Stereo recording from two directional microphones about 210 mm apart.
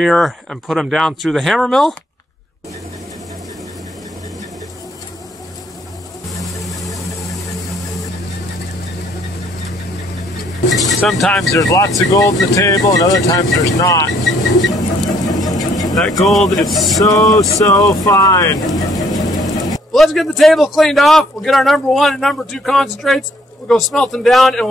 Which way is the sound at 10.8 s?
Centre (ahead or behind).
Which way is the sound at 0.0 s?
Centre (ahead or behind).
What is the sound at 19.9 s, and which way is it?
A man's voice, centre (ahead or behind).